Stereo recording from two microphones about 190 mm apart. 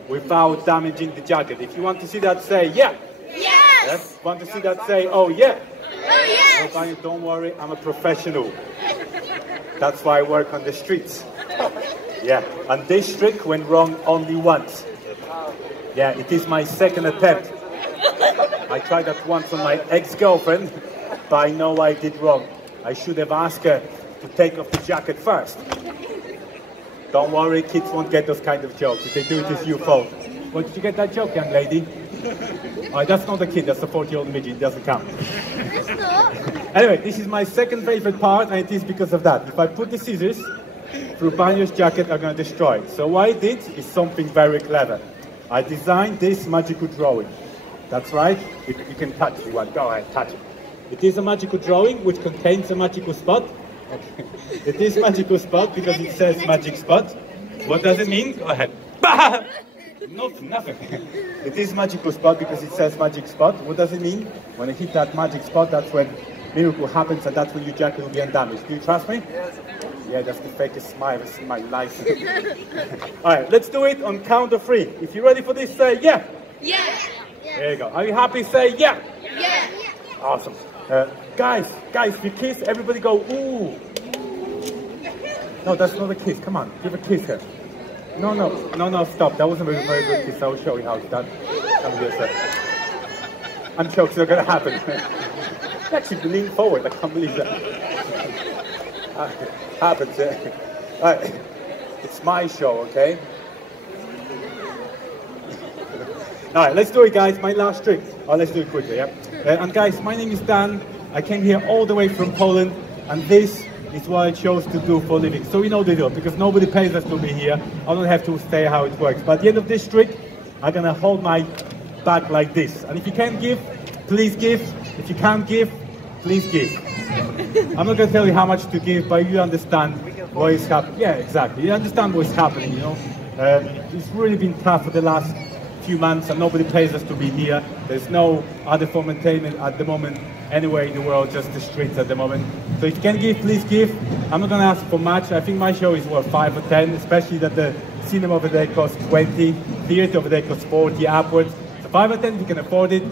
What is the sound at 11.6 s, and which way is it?
Chatter, 50° right (ahead or behind).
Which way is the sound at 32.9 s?
10° right (ahead or behind).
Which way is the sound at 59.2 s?
5° left (ahead or behind).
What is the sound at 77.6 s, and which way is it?
A man's voice, 5° right (ahead or behind).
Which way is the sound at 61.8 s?
15° right (ahead or behind).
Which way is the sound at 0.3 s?
15° right (ahead or behind).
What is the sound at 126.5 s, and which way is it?
A child's voice, 55° right (ahead or behind).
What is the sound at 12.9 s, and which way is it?
A man's voice, 15° right (ahead or behind).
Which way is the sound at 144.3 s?
10° right (ahead or behind).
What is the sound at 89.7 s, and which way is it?
Speech, 60° left (ahead or behind).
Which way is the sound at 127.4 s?
40° right (ahead or behind).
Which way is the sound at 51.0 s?
35° left (ahead or behind).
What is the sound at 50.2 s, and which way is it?
A man's voice, 25° left (ahead or behind).